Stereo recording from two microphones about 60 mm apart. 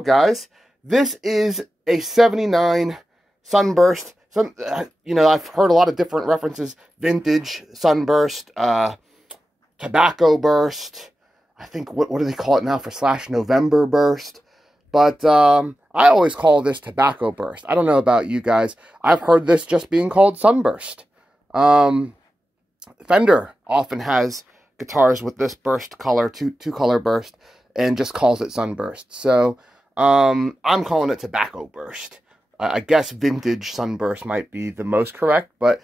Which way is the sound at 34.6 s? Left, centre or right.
Right.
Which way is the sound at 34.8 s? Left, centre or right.
Right.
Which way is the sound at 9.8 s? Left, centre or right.
Centre.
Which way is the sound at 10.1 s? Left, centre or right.
Centre.